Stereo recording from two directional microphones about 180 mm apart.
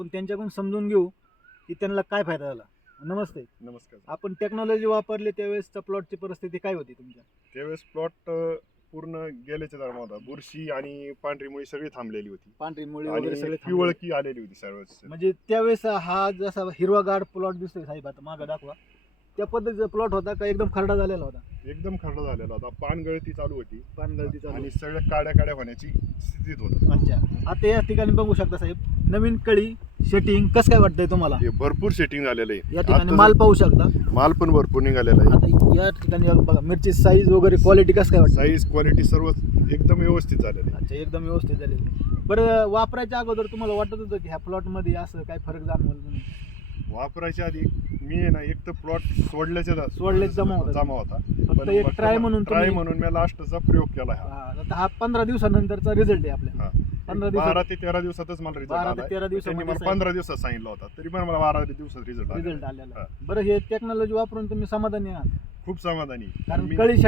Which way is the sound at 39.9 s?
50° left (ahead or behind).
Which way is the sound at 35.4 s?
30° right (ahead or behind).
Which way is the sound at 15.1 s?
Centre (ahead or behind).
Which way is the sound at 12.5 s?
20° right (ahead or behind).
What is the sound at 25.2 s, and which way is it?
Speech, 70° left (ahead or behind).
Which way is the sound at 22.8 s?
45° right (ahead or behind).